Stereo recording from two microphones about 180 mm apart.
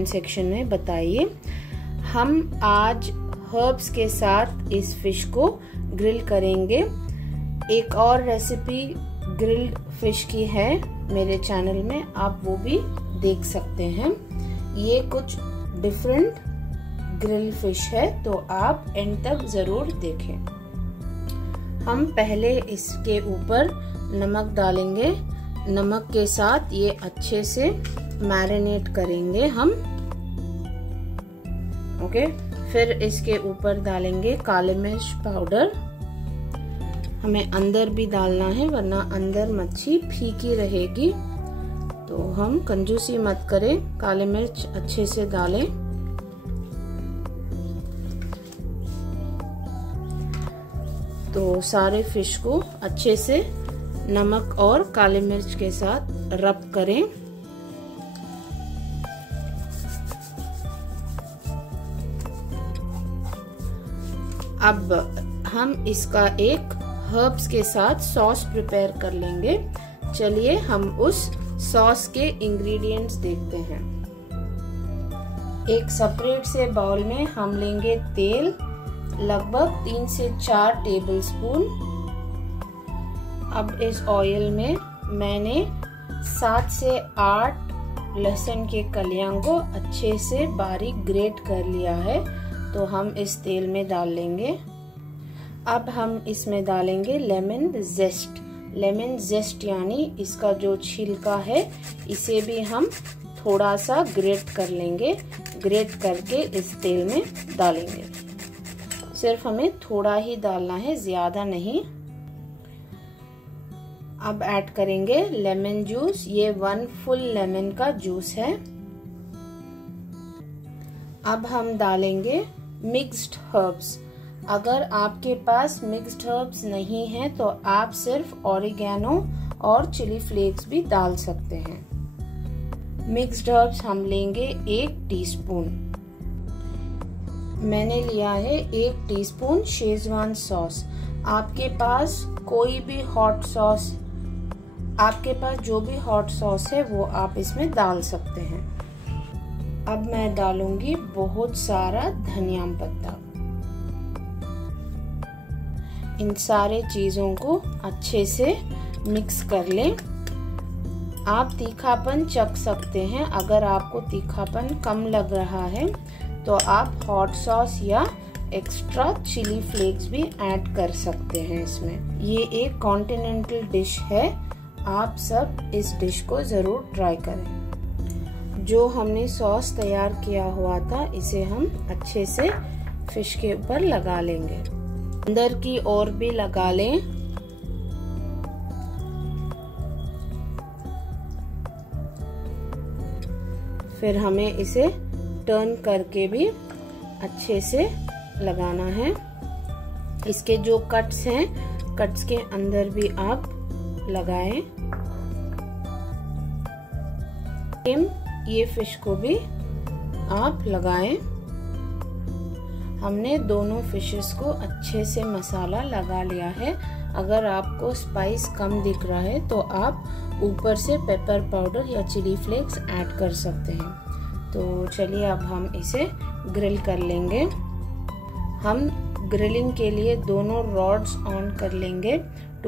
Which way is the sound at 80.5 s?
30° left (ahead or behind).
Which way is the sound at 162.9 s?
5° right (ahead or behind).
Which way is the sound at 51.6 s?
20° right (ahead or behind).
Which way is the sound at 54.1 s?
55° right (ahead or behind).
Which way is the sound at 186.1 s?
10° right (ahead or behind).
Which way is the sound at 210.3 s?
25° left (ahead or behind).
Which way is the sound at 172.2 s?
10° left (ahead or behind).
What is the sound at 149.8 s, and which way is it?
Speech, 5° left (ahead or behind).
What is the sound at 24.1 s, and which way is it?
A woman's voice, 25° right (ahead or behind).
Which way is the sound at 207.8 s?
5° right (ahead or behind).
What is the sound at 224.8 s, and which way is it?
Speech, 10° left (ahead or behind).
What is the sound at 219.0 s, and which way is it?
A woman's voice, 30° left (ahead or behind).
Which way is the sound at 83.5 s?
5° right (ahead or behind).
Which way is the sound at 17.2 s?
20° left (ahead or behind).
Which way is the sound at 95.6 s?
Centre (ahead or behind).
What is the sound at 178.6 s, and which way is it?
A woman's voice, 15° right (ahead or behind).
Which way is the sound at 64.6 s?
40° right (ahead or behind).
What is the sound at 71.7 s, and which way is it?
Speech, 55° right (ahead or behind).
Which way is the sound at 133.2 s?
10° left (ahead or behind).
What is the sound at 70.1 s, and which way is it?
Speech, 45° right (ahead or behind).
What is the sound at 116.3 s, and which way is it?
A woman's voice, 10° left (ahead or behind).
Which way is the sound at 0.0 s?
10° right (ahead or behind).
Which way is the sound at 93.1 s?
Centre (ahead or behind).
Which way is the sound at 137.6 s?
20° left (ahead or behind).